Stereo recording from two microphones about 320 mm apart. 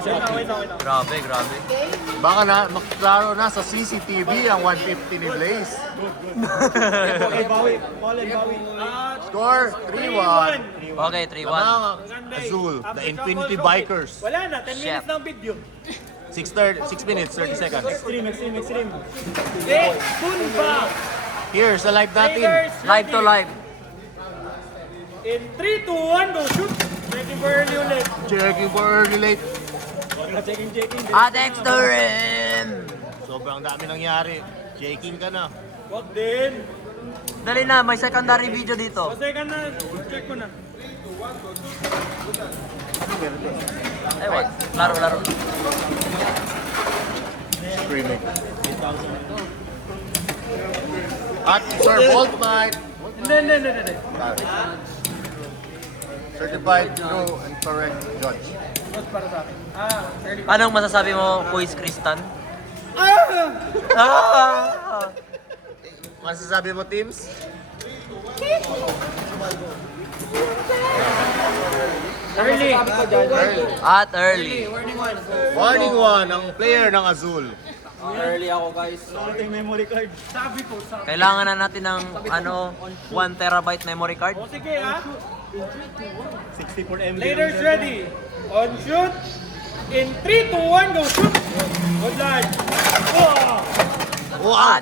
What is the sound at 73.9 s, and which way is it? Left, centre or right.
Speech, centre.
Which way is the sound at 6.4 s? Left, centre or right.
Centre.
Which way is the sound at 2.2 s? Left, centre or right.
Centre.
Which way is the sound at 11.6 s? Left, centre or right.
Centre.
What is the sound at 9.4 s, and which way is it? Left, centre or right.
Speech, centre.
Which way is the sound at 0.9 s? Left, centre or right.
Centre.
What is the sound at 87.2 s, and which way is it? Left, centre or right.
Speech, centre.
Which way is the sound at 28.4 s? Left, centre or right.
Centre.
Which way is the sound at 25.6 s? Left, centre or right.
Centre.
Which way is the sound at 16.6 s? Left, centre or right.
Right.